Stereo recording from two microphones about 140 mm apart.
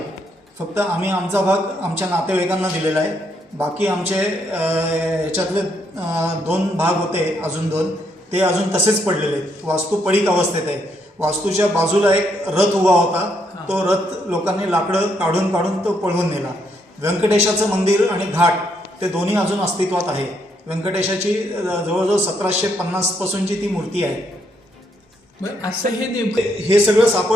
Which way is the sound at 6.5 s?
15° right (ahead or behind).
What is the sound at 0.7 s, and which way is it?
A man's voice, 20° right (ahead or behind).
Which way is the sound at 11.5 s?
15° right (ahead or behind).